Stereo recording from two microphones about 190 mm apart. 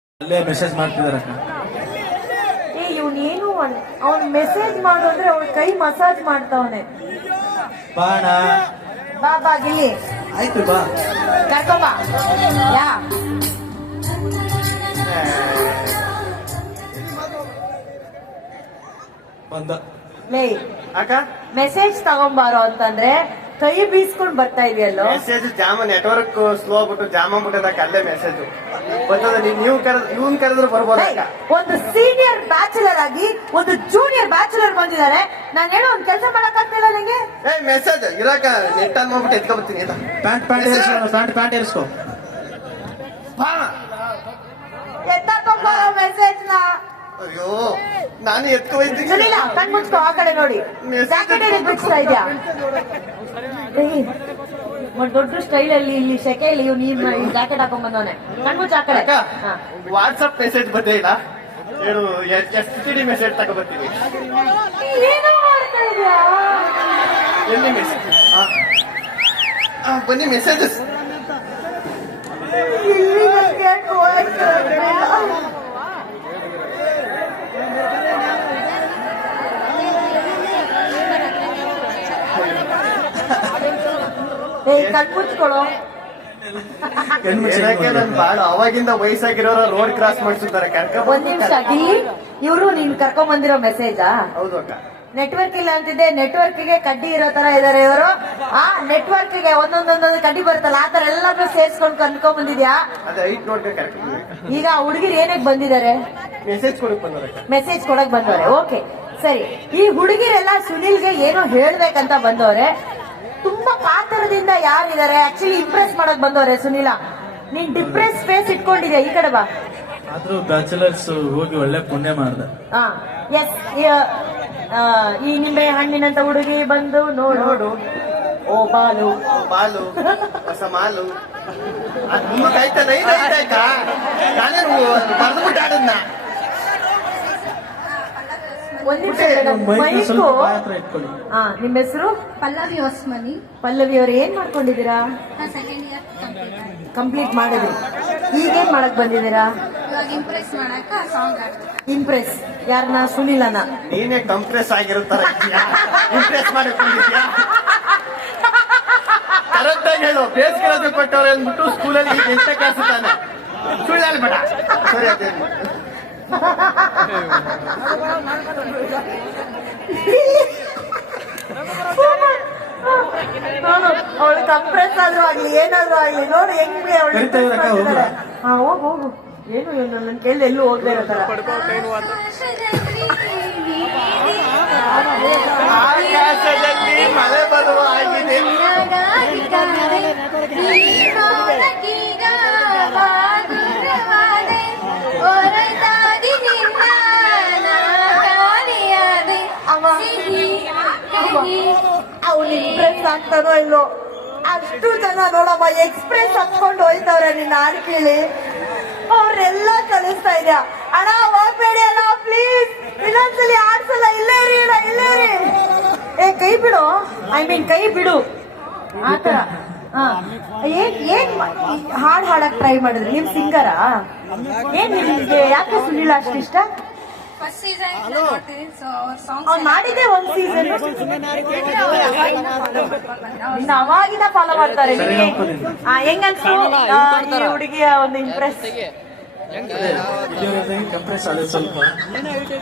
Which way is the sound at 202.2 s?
15° right (ahead or behind).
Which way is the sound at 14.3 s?
20° right (ahead or behind).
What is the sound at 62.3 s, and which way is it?
A woman's voice, 25° right (ahead or behind).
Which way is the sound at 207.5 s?
15° right (ahead or behind).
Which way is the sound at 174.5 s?
15° right (ahead or behind).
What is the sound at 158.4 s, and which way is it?
Snicker, 10° right (ahead or behind).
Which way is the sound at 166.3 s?
15° right (ahead or behind).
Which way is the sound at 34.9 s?
20° right (ahead or behind).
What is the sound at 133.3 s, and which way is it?
Chatter, 15° right (ahead or behind).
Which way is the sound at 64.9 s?
25° right (ahead or behind).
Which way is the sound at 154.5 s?
15° right (ahead or behind).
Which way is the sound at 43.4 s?
25° right (ahead or behind).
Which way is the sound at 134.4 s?
15° right (ahead or behind).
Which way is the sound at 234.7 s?
10° left (ahead or behind).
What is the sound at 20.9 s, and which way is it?
A woman's voice, 15° right (ahead or behind).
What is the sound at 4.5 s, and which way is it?
A woman's voice, 15° right (ahead or behind).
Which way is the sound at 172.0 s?
15° right (ahead or behind).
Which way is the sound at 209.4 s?
10° right (ahead or behind).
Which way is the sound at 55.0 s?
25° right (ahead or behind).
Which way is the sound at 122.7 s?
15° right (ahead or behind).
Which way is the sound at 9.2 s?
15° right (ahead or behind).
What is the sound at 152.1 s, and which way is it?
A woman's voice, 15° right (ahead or behind).